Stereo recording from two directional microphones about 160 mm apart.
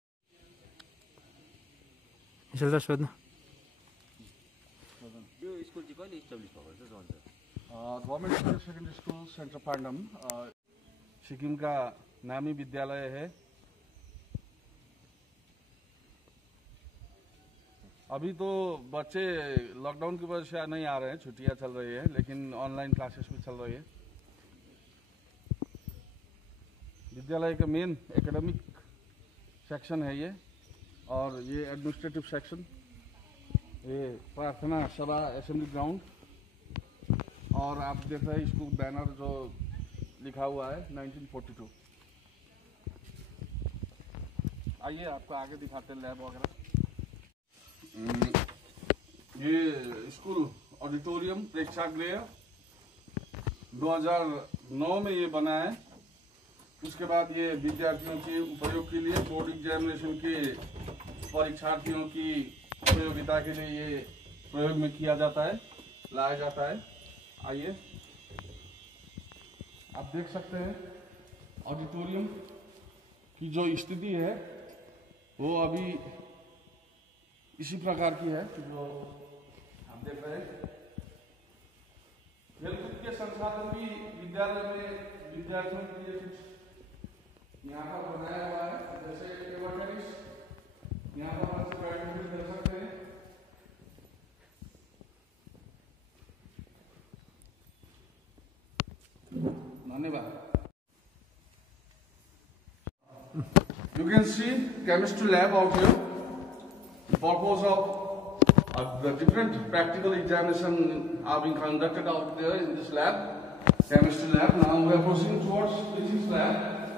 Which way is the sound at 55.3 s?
15° right (ahead or behind).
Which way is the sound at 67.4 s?
35° right (ahead or behind).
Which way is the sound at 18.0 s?
5° right (ahead or behind).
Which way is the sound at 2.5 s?
5° right (ahead or behind).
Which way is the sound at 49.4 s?
25° right (ahead or behind).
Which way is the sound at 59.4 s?
15° right (ahead or behind).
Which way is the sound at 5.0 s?
Centre (ahead or behind).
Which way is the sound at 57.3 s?
25° right (ahead or behind).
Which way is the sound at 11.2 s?
10° right (ahead or behind).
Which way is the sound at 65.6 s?
35° right (ahead or behind).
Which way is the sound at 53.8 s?
15° right (ahead or behind).